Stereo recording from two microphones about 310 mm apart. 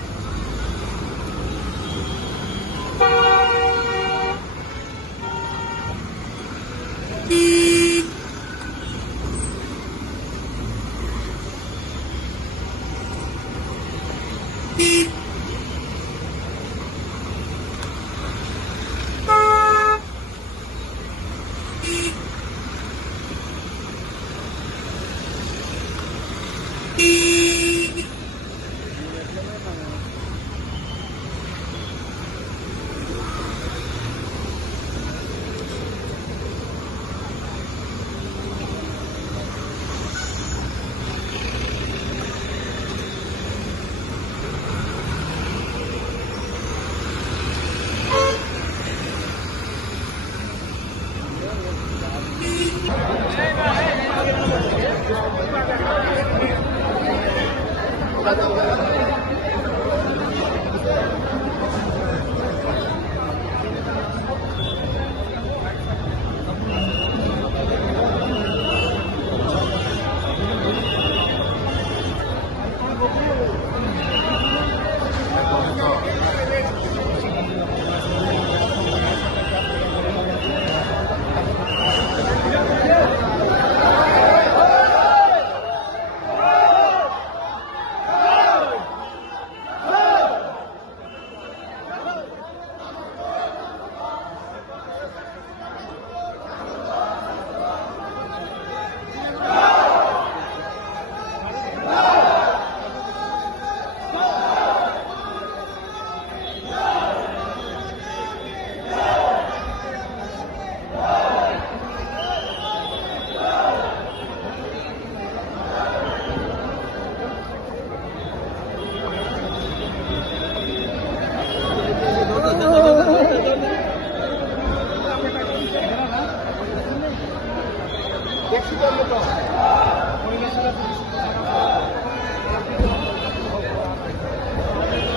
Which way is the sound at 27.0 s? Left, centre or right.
Left.